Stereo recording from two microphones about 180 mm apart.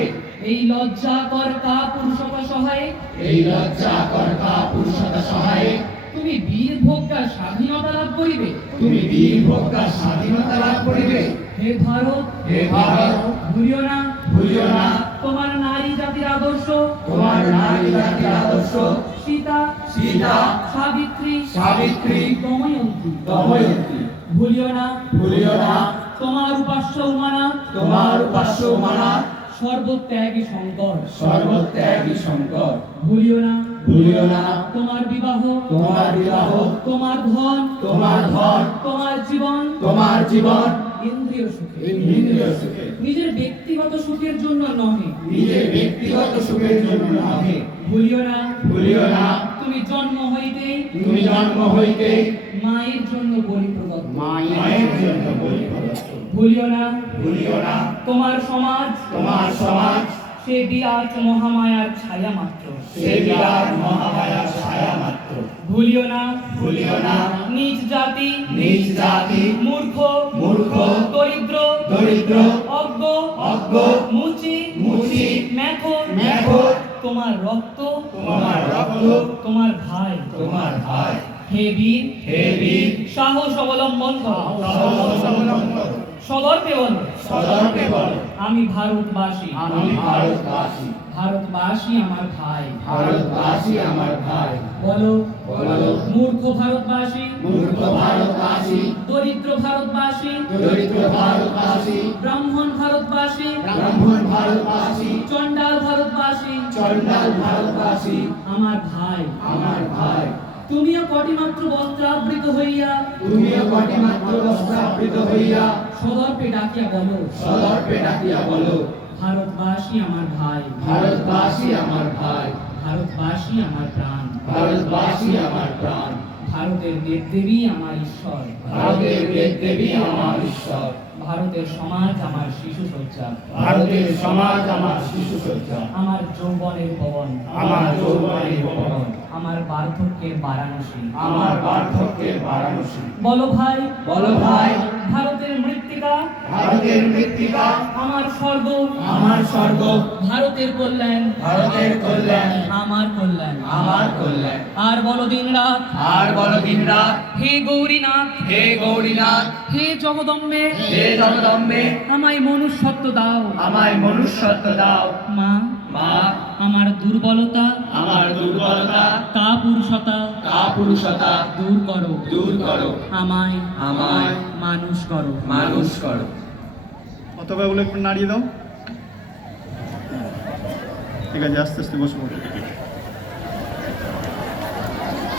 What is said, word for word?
এই লজ্জাকর কাপুরুষতা সহায়ে এই লজ্জাকর কাপুরুষতা সহায়ে তুমি বীর ভোগ্যা স্বাধীনতা লাভ করিবে তুমি বীর ভোগ্যা স্বাধীনতা লাভ করিবে। হে ভারত হে ভারত ভুলিও না ভুলিও না তোমার নারী জাতির আদর্শ তোমার নারী জাতির আদর্শ সীতা সীতা সাবিত্রী সাবিত্রী দময়ন্তী দময়ন্তী ভুলিও না ভুলিও না তোমার উপাস্য উমানাথ তোমার উপাস্য উমানাথ সর্বত্যাগী শঙ্কর সর্বত্যাগী শঙ্কর ভুলিও না ভুলিও না তোমার বিবাহ তোমার বিবাহ তোমার ধন তোমার ধন তোমার জীবন তোমার জীবন ইন্দ্রিয় সুখে ইন্দ্রিয় সুখে নিজের ব্যক্তিগত সুখের জন্য নহে নিজের ব্যক্তিগত সুখের জন্য নহে ভুলিও না ভুলিও না তুমি জন্ম হইতে তুমি জন্ম হইতে মায়ের জন্য বলি প্রদত্ত মায়ের জন্য বলি প্রদত্ত ভুলিও না ভুলিও না তোমার সমাজ তোমার সমাজ সে বিরাট মহামায়ার ছায়া মাত্র সে বিরাট মহামায়ার ছায়া মাত্র ভুলিও না ভুলিও না নিজ জাতি নিজ জাতি মূর্খ মূর্খ দরিদ্র দরিদ্র অজ্ঞ অজ্ঞ মুচি মুচি মেখর মেখর তোমার রক্ত তোমার রক্ত তোমার ভাই তোমার ভাই হে বীর হে বীর সাহস অবলম্বন করো সাহস অবলম্বন করো সদর্পে বলো সদর্পে বলো আমি ভারতবাসী আমি ভারতবাসী ভারতবাসী আমার ভাই ভারতবাসী আমার ভাই বলো বলো মূর্খ ভারতবাসী মূর্খ ভারতবাসী দরিদ্র ভারতবাসী দরিদ্র ভারতবাসী ব্রাহ্মণ ভারতবাসী ব্রাহ্মণ ভারতবাসী চণ্ডাল ভারতবাসী চণ্ডাল ভারতবাসী আমার ভাই আমার ভাই তুমিও কটিমাত্র বস্ত্রাবৃত হইয়া তুমিও কটিমাত্র বস্ত্রাবৃত হইয়া সদর্পে ডাকিয়া বলো সদর্পে ডাকিয়া বলো ভারতবাসী আমার ভাই ভারতবাসী আমার ভাই ভারতবাসী আমার প্রাণ ভারতবাসী আমার প্রাণ ভারতের দেবদেবী আমার ঈশ্বর ভারতের দেবদেবী আমার ঈশ্বর ভারতের সমাজ আমার শিশু সজ্জা ভারতের সমাজ আমার শিশু সজ্জা আমার যৌবনের ভবন আমার যৌবনের ভবন আমার বার্ধক্যের বারাণসী আমার বার্ধক্যের বারাণসী বলো ভাই বলো ভাই ভারতের মৃত্তিকা ভারতের মৃত্তিকা আমার স্বর্গ আমার স্বর্গ ভারতের কল্যাণ ভারতের কল্যাণ আমার কল্যাণ আমার কল্যাণ আর বলো দিন রাত আর বলো দিন রাত হে গৌরীনাথ হে গৌরীনাথ হে জগদম্বে হে জগদম্বে আমায় মনুষ্যত্ব দাও আমায় মনুষ্যত্ব দাও মা মা আমার দুর্বলতা আমার দুর্বলতা কাপুরুষতা কাপুরুষতা দূর করো দূর করো আমায় আমায় মানুষ করো মানুষ করো। অথবা ওগুলো একটু নাড়িয়ে দাও। ঠিক আছে, আস্তে আস্তে বসবো।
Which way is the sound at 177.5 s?
15° right (ahead or behind).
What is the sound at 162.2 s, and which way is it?
A man's voice, 45° right (ahead or behind).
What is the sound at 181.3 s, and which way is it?
A man's voice, 20° left (ahead or behind).